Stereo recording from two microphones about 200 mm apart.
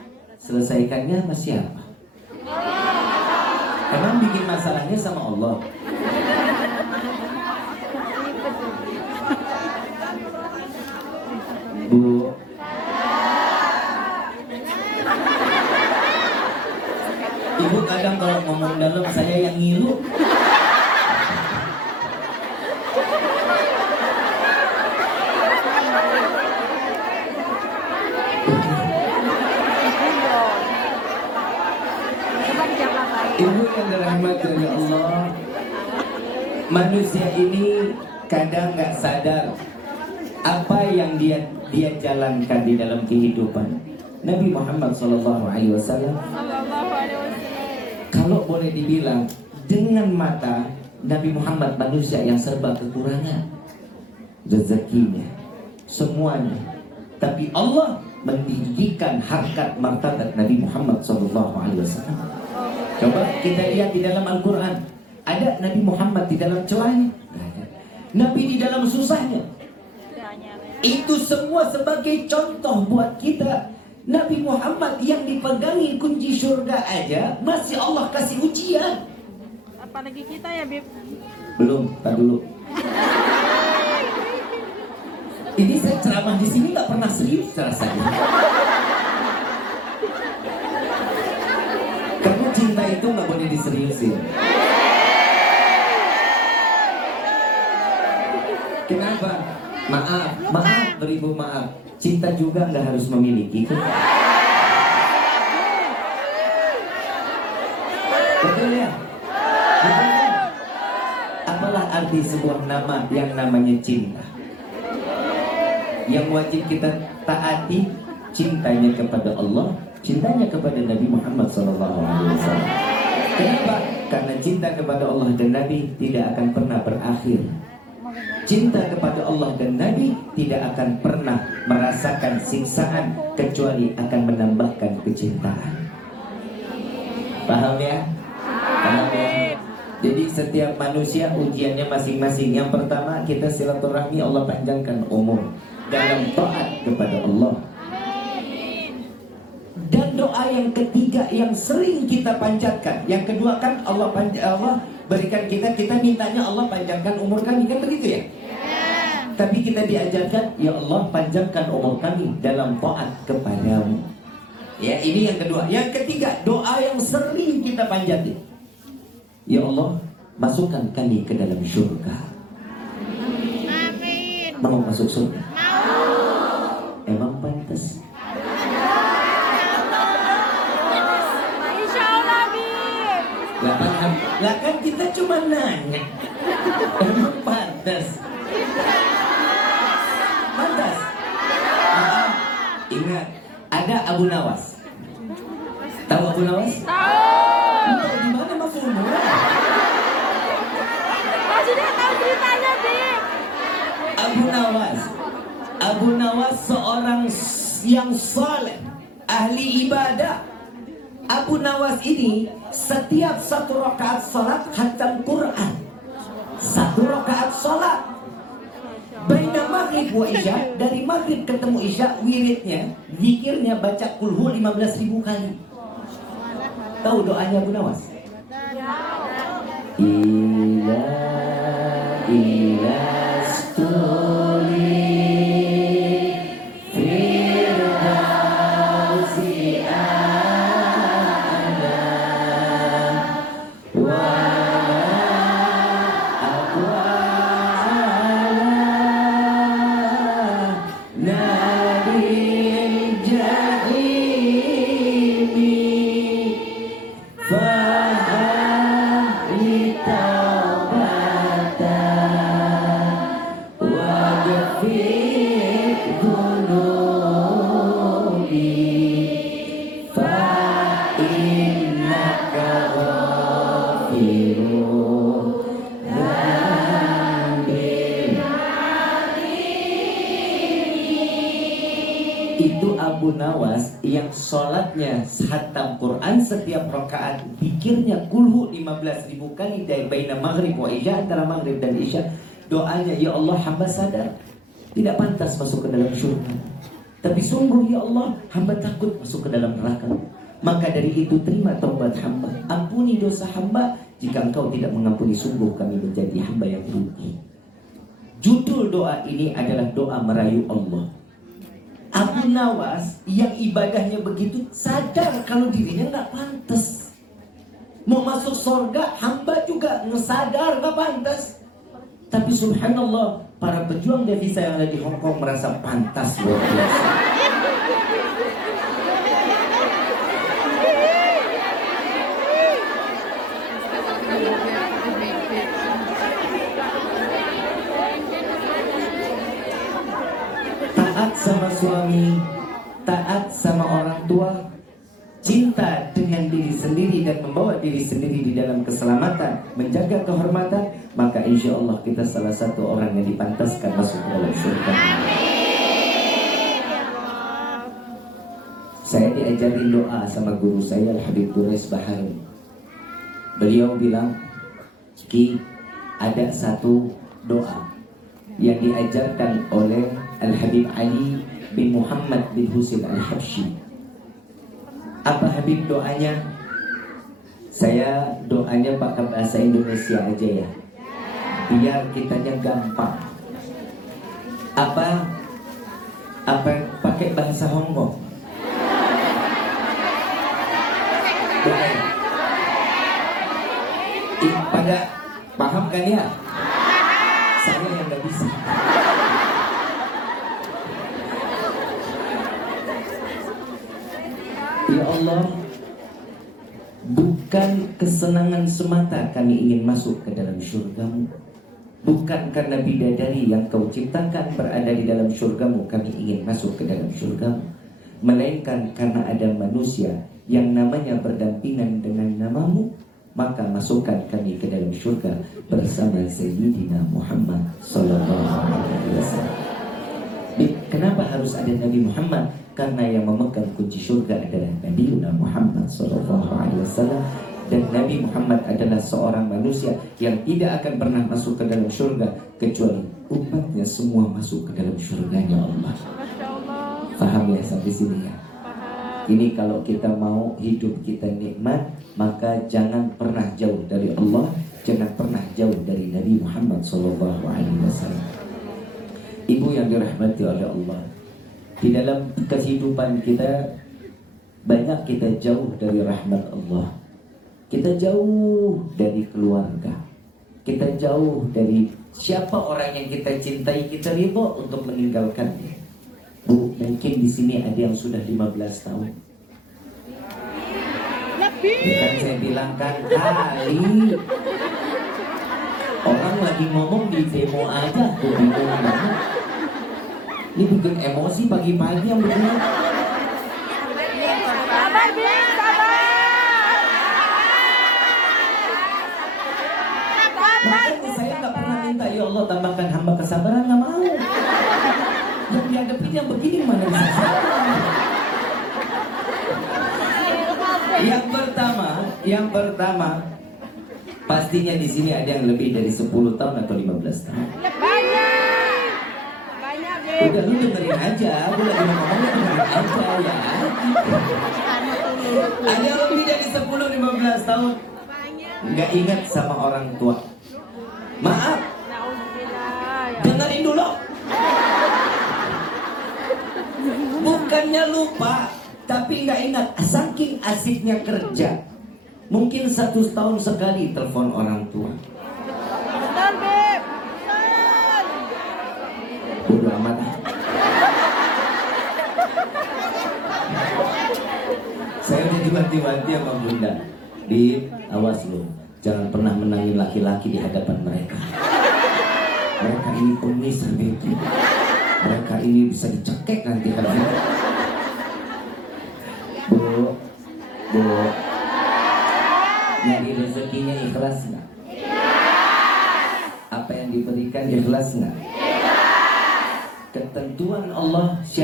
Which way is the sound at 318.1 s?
10° left (ahead or behind).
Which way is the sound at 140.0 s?
10° left (ahead or behind).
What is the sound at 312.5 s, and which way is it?
Speech, 10° left (ahead or behind).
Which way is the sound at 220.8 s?
10° left (ahead or behind).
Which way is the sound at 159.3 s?
10° left (ahead or behind).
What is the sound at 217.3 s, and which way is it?
A woman's voice, 10° left (ahead or behind).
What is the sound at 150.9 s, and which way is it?
Speech, 10° left (ahead or behind).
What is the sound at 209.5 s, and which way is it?
A woman's voice, 10° left (ahead or behind).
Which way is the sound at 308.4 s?
10° left (ahead or behind).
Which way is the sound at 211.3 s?
10° left (ahead or behind).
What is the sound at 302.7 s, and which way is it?
Speech, 10° left (ahead or behind).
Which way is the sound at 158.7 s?
40° right (ahead or behind).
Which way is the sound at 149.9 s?
10° left (ahead or behind).